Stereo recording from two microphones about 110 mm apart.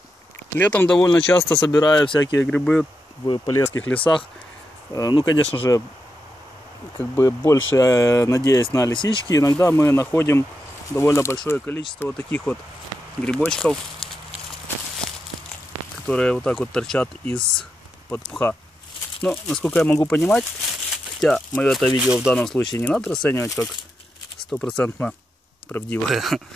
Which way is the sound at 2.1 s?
10° left (ahead or behind).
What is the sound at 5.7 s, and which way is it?
Speech, 30° left (ahead or behind).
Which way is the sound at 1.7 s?
40° left (ahead or behind).